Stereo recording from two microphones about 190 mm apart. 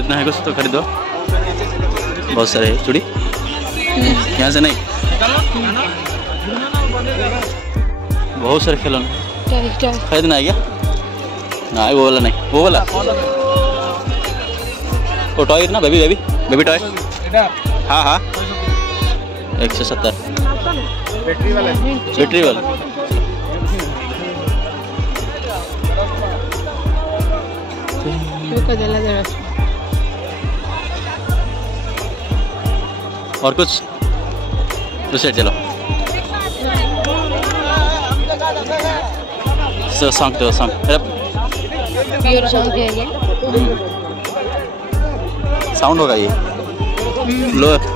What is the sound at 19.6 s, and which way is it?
Speech, 20° left (ahead or behind).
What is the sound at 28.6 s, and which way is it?
Speech, 65° left (ahead or behind).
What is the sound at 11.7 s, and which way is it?
Speech, 20° left (ahead or behind).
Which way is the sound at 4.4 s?
15° left (ahead or behind).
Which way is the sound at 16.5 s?
10° left (ahead or behind).